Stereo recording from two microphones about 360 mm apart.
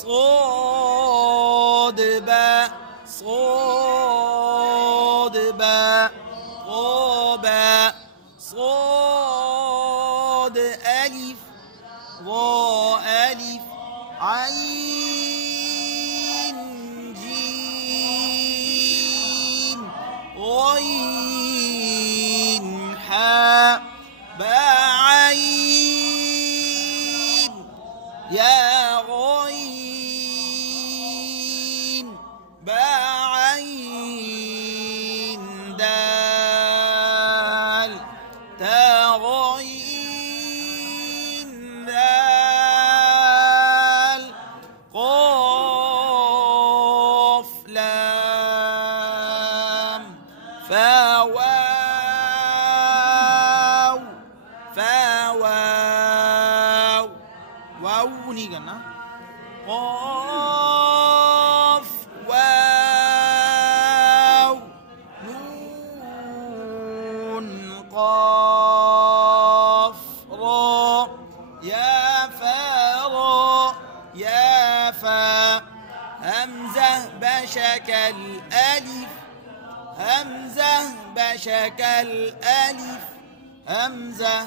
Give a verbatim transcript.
صاد باء صاد باء غاباء صاد ألف ظا ألف عين جيم غين حاء باء عين يا غين باء عين دال تا غين دال قاف لام فا واو فا واو واو नहीं करना قاف واو نون قاف را يا فا را يا فا همزة بشكل ألف همزة بشكل ألف همزة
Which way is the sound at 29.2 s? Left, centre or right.
Centre.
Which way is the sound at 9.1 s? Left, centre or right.
Right.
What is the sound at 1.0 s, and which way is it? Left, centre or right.
Music, right.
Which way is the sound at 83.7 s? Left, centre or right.
Centre.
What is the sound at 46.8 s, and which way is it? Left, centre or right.
Mantra, right.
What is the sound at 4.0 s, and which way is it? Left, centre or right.
Mantra, right.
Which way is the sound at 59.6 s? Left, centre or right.
Centre.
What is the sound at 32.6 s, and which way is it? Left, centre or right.
Music, centre.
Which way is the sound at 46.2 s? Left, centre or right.
Centre.